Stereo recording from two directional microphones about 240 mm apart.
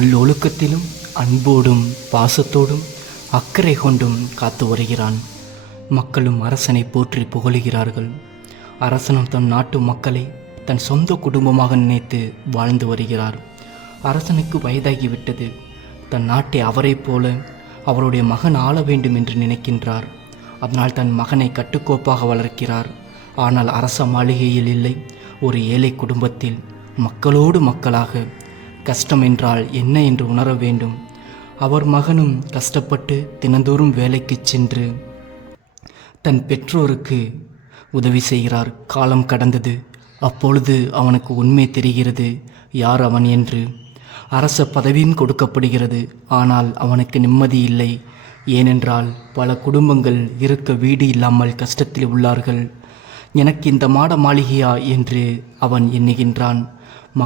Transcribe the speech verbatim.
ஒழுக்கத்திலும் அன்போடும் பாசத்தோடும் அக்கறை கொண்டும் காத்து வருகிறான். மக்களும் அரசனை போற்றி புகழுகிறார்கள். அரசனும் தன் நாட்டு மக்களை தன் சொந்த குடும்பமாக நினைத்து வாழ்ந்து வருகிறார். அரசனுக்கு வயதாகிவிட்டது. தன் நாட்டை அவரை போல அவருடைய மகன் ஆள வேண்டும் என்று நினைக்கின்றார். அதனால் தன் மகனை கட்டுக்கோப்பாக வளர்க்கிறார். ஆனால் அரச மாளிகையில் இல்லை, ஒரு ஏழை குடும்பத்தில் மக்களோடு மக்களாக கஷ்டம் என்றால் என்ன என்று உணர வேண்டும். அவர் மகனும் கஷ்டப்பட்டு தினந்தோறும் வேலைக்கு சென்று தன் பெற்றோருக்கு உதவி செய்கிறார். காலம் கடந்தது. அப்பொழுது அவனுக்கு உண்மை தெரிகிறது, யார் அவன் என்று. அரச பதவியும் கொடுக்கப்படுகிறது. ஆனால் அவனுக்கு நிம்மதி இல்லை. ஏனென்றால் பல குடும்பங்கள் இருக்க வீடு இல்லாமல் கஷ்டத்தில் உள்ளார்கள். எனக்கு இந்த மாட மாளிகையா என்று அவன் எண்ணுகின்றான்.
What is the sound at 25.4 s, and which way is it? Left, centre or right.
A man's voice, right.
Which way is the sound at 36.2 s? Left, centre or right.
Right.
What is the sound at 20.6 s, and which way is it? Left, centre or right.
A man's voice, right.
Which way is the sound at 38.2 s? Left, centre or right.
Right.